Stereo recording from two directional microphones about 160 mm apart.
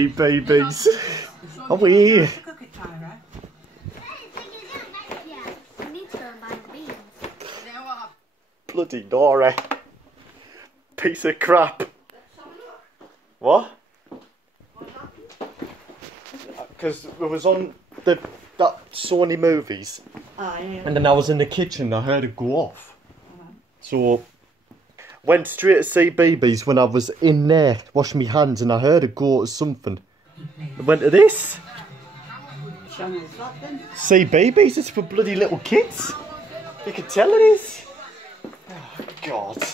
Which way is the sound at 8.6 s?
20° right (ahead or behind).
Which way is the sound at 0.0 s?
20° right (ahead or behind).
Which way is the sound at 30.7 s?
10° right (ahead or behind).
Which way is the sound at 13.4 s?
5° right (ahead or behind).